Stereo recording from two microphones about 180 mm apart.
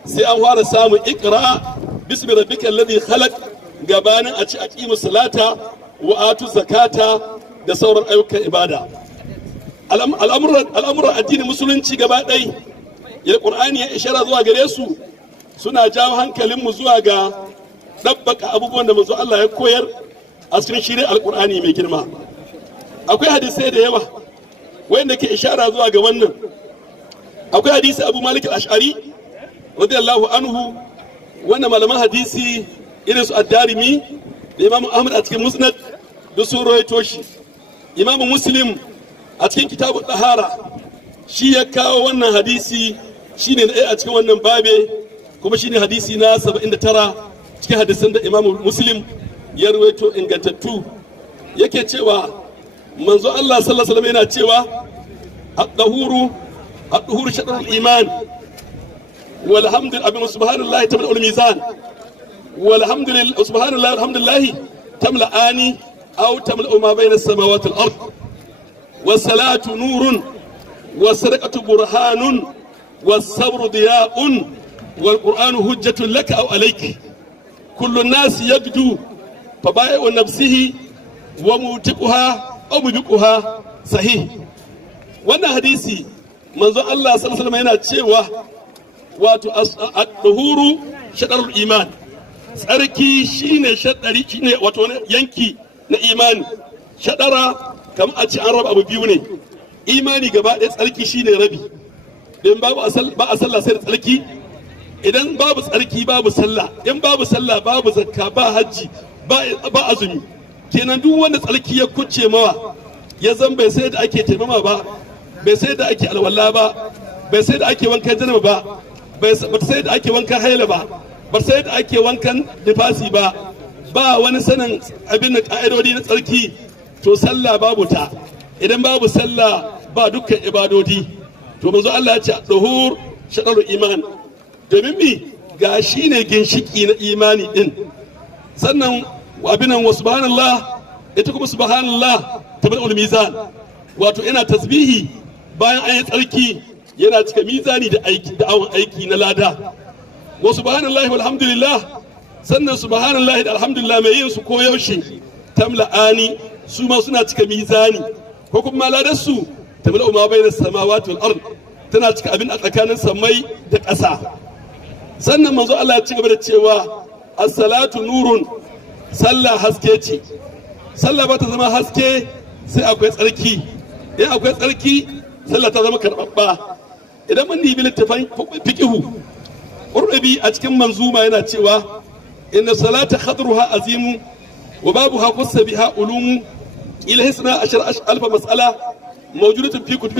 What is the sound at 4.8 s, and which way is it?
A man's voice, 45° left (ahead or behind).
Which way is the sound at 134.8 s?
45° left (ahead or behind).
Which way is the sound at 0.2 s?
45° left (ahead or behind).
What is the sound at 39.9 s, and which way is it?
A man's voice, 45° left (ahead or behind).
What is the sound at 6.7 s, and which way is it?
A man's voice, 45° left (ahead or behind).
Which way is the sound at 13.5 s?
45° left (ahead or behind).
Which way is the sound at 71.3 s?
45° left (ahead or behind).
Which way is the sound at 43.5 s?
45° left (ahead or behind).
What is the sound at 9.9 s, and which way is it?
A man's voice, 45° left (ahead or behind).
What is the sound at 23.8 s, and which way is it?
A man's voice, 45° left (ahead or behind).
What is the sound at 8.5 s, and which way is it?
A man's voice, 45° left (ahead or behind).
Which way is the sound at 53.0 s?
45° left (ahead or behind).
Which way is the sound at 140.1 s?
45° left (ahead or behind).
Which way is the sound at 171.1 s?
45° left (ahead or behind).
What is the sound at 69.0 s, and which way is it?
A man's voice, 45° left (ahead or behind).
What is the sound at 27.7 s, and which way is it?
A man's voice, 45° left (ahead or behind).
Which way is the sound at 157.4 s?
40° left (ahead or behind).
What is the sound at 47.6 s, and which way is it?
A man's voice, 45° left (ahead or behind).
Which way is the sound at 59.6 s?
45° left (ahead or behind).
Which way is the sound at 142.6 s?
45° left (ahead or behind).